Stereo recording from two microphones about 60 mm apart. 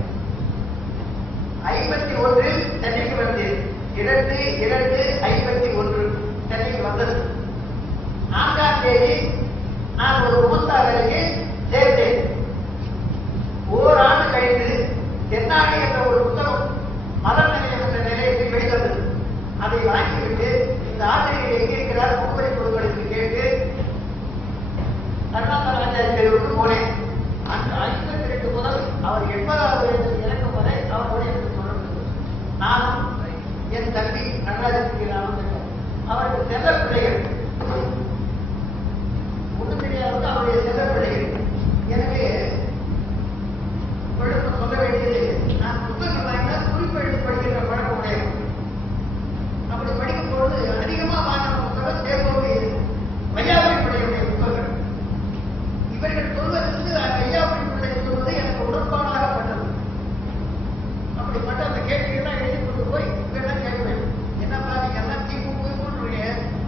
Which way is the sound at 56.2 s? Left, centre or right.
Centre.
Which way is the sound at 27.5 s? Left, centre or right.
Centre.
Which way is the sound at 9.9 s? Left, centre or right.
Centre.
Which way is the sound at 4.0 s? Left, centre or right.
Centre.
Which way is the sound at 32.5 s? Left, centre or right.
Centre.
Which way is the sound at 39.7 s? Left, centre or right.
Centre.